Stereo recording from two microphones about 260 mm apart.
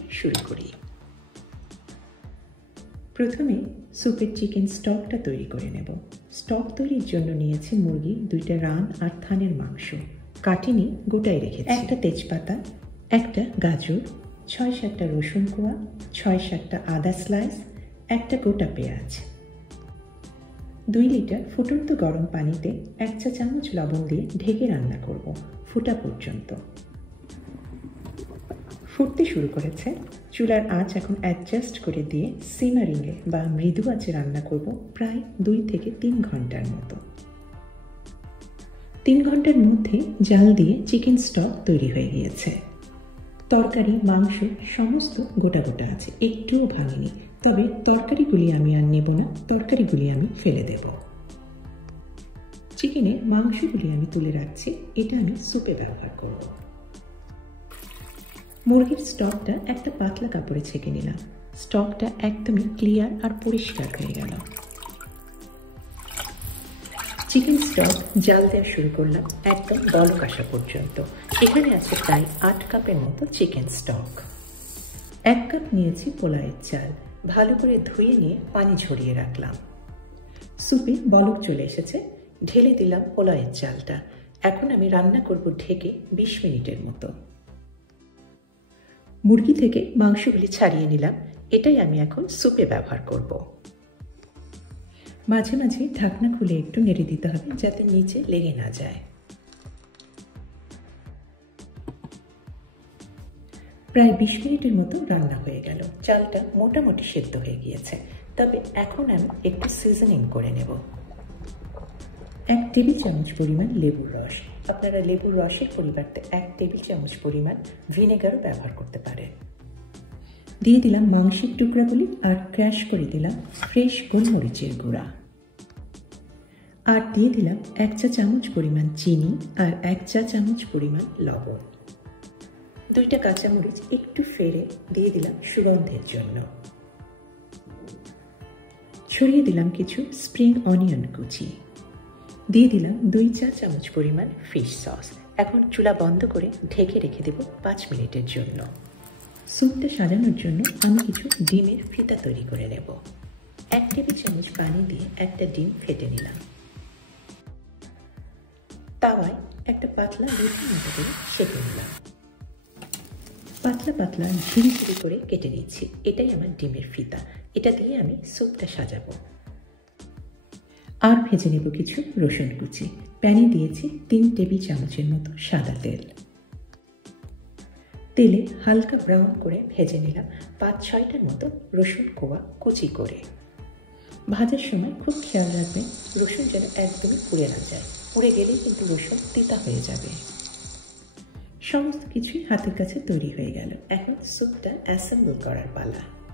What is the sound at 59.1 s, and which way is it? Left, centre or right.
Speech, left.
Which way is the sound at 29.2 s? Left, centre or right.
Centre.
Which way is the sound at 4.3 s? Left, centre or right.
Centre.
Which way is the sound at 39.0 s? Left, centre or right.
Left.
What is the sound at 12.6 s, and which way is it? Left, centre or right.
Music, centre.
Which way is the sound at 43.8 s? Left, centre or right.
Left.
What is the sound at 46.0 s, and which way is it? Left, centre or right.
A woman's voice, centre.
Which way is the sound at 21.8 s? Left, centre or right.
Left.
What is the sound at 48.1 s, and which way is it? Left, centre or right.
Speech, left.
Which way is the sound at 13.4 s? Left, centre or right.
Left.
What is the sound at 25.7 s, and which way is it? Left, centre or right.
Speech, left.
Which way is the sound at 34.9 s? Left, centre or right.
Left.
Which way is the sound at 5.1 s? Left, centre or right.
Left.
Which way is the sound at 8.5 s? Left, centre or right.
Left.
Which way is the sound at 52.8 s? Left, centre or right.
Left.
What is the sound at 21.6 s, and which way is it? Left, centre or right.
Speech, left.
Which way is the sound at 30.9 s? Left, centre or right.
Centre.